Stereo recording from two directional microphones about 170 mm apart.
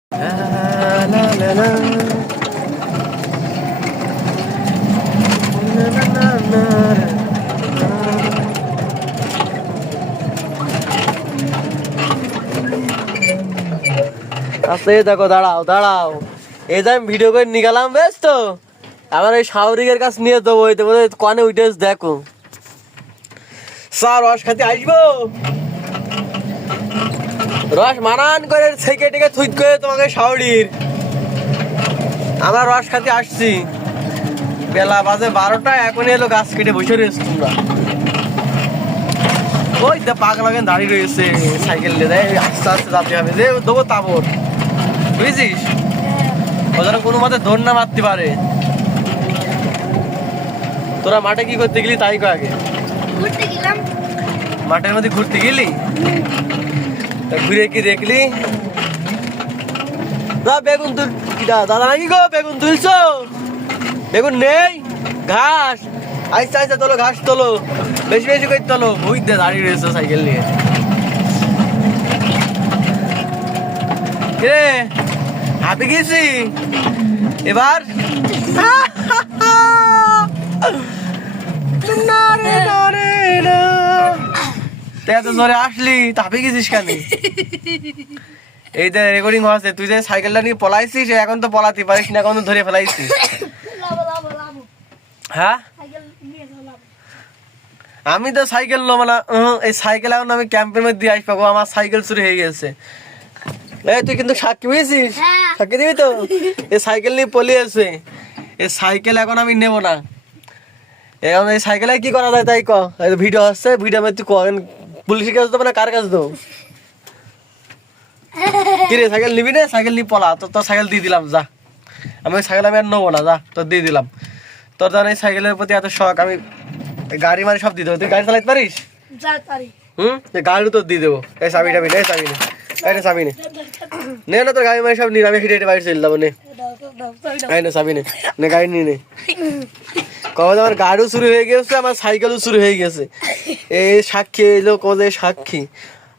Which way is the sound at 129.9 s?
15° right (ahead or behind).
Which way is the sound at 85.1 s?
5° right (ahead or behind).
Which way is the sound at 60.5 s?
20° right (ahead or behind).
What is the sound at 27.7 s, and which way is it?
A man's voice, 5° right (ahead or behind).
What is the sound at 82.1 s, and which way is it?
Speech, 5° left (ahead or behind).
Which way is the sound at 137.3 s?
25° right (ahead or behind).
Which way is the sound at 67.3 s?
Centre (ahead or behind).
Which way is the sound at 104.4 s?
10° left (ahead or behind).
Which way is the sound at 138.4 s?
10° right (ahead or behind).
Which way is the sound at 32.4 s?
10° right (ahead or behind).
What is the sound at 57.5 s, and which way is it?
Speech, 10° right (ahead or behind).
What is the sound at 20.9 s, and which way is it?
A man's voice, 10° right (ahead or behind).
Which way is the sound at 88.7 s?
10° right (ahead or behind).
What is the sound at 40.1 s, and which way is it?
Speech, centre (ahead or behind).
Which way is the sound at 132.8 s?
20° right (ahead or behind).